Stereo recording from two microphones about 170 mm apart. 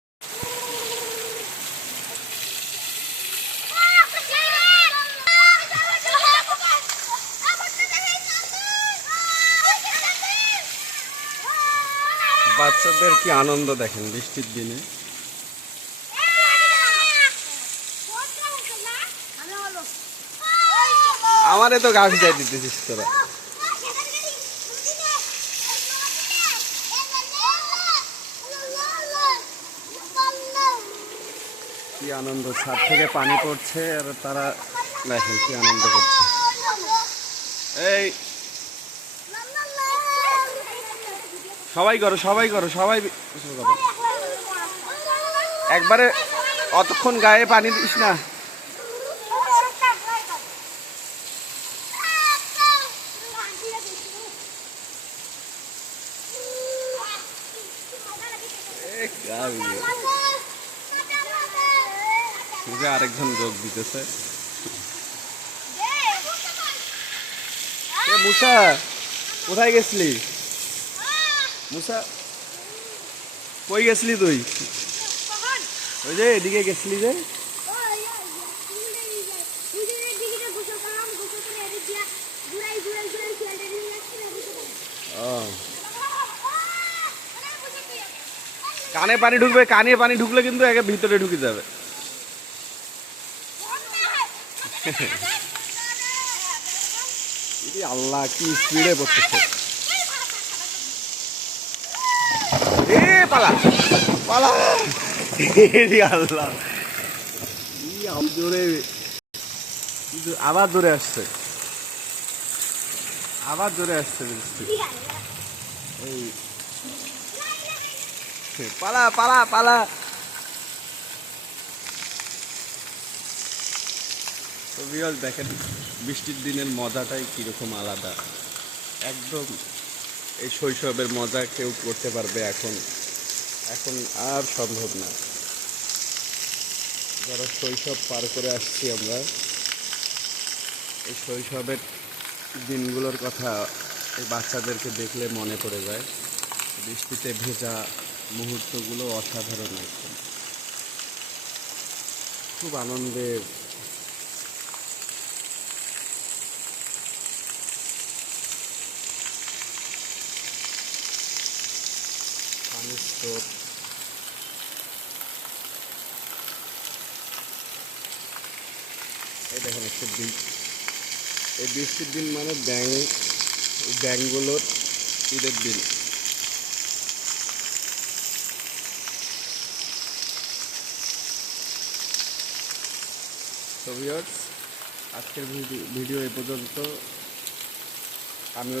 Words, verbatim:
বাচ্চাদের কি আনন্দ দেখেন বৃষ্টির দিনে। আমারে তো গা ভিজাই দিতেছিস তোরা। কি আনন্দ, ছাদ থেকে পানি পড়ছে আর তারা দেখেন কি আনন্দ করছে। এই সবাই করো সবাই করো সবাই করো, একবারে অতক্ষণ গায়ে পানি দিস না। আরেকজন যোগ দিতেছে। মুসা কোথায় গেছিলি? মুসা কই গেছিলি তুই? ওই যে এদিকে গেছিলি যে। কানে পানি ঢুকবে, কানে পানি ঢুকলে কিন্তু একে ভিতরে ঢুকে যাবে। আল্লাহ কি স্পিডে পড়তেছে। এ পালা পালা আল্লাহ জোরে, আবার জোরে আসছে, আবার জোরে আসছে বৃষ্টি। এই পালা পালা পালা। তো ভিউয়ার্স দেখেন বৃষ্টির দিনের মজাটাই কিরকম আলাদা। একদম এই শৈশবের মজা কেউ করতে পারবে এখন, এখন আর সম্ভব না। যারা শৈশব পার করে আসছি আমরা, এই শৈশবের দিনগুলোর কথা এই বাচ্চাদেরকে দেখলে মনে পড়ে যায়। বৃষ্টিতে ভেজা মুহূর্তগুলো অসাধারণ, একদম খুব আনন্দের। পানির স্রোত, এই দেখেন একটা বীজ। এই বৃষ্টির দিন মানে ব্যাঙ, ব্যাঙগুলোর ঈদের দিন। তো ভিউয়ার্স আজকের ভিডিও এই পর্যন্ত। আমি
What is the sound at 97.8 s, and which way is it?
Speech, 15° left (ahead or behind).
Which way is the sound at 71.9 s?
10° left (ahead or behind).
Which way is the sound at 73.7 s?
Centre (ahead or behind).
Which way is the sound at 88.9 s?
Centre (ahead or behind).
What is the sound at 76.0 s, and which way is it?
A man's voice, 5° right (ahead or behind).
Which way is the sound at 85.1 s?
Centre (ahead or behind).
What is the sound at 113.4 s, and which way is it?
Speech, 15° right (ahead or behind).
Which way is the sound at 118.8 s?
Centre (ahead or behind).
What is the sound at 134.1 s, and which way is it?
Speech, 5° left (ahead or behind).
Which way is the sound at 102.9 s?
5° right (ahead or behind).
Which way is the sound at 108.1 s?
15° left (ahead or behind).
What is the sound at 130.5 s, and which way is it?
Speech, 10° left (ahead or behind).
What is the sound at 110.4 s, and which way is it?
Speech, 25° right (ahead or behind).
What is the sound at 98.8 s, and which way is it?
Speech, 5° right (ahead or behind).